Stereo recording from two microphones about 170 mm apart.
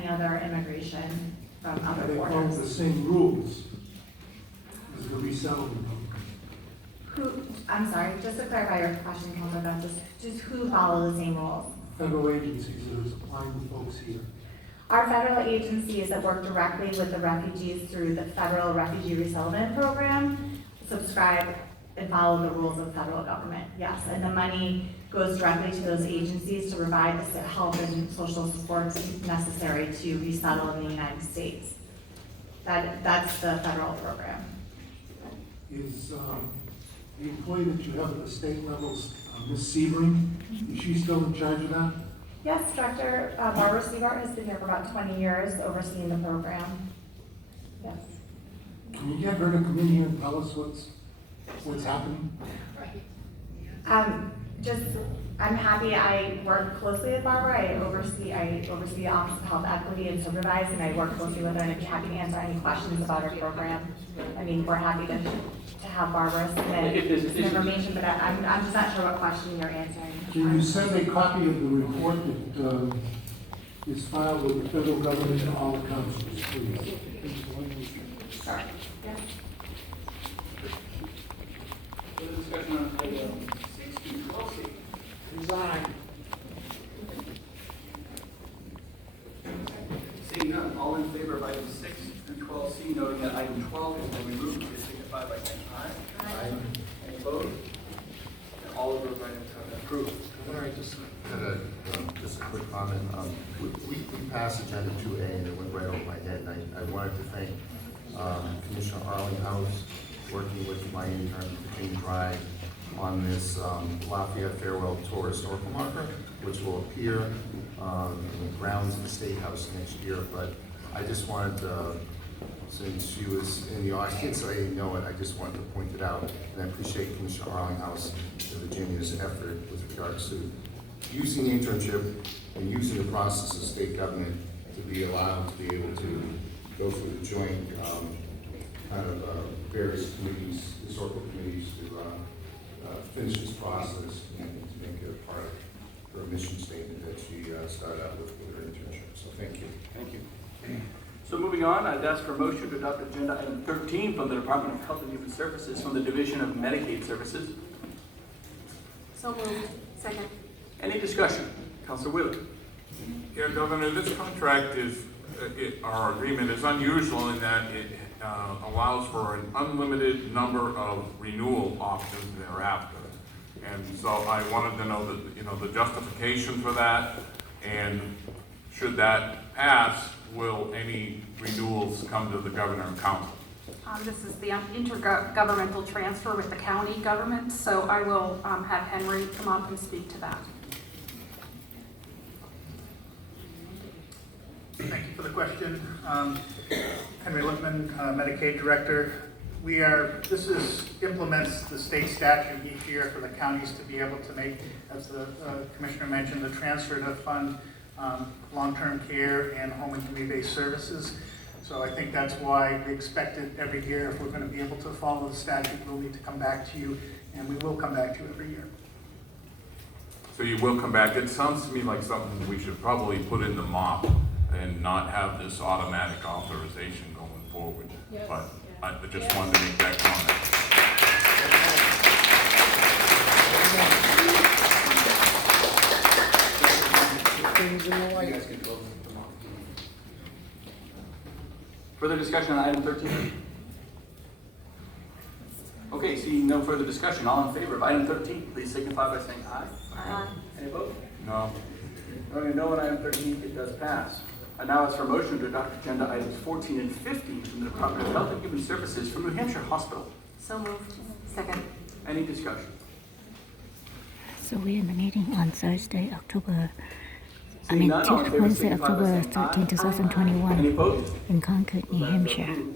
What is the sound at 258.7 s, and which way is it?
A woman's voice, 15° left (ahead or behind).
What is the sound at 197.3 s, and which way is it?
A man's voice, 20° left (ahead or behind).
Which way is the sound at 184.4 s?
10° left (ahead or behind).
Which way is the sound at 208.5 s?
20° left (ahead or behind).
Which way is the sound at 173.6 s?
15° left (ahead or behind).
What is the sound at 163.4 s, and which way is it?
A man's voice, 15° left (ahead or behind).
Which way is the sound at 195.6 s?
20° left (ahead or behind).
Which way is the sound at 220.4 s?
15° left (ahead or behind).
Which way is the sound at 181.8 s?
10° left (ahead or behind).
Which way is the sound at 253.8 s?
10° left (ahead or behind).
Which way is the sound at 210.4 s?
25° left (ahead or behind).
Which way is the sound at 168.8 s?
15° left (ahead or behind).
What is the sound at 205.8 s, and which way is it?
A man's voice, 25° left (ahead or behind).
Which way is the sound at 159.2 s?
15° left (ahead or behind).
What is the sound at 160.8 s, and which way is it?
A man's voice, 15° left (ahead or behind).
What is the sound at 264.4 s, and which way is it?
A woman's voice, 10° left (ahead or behind).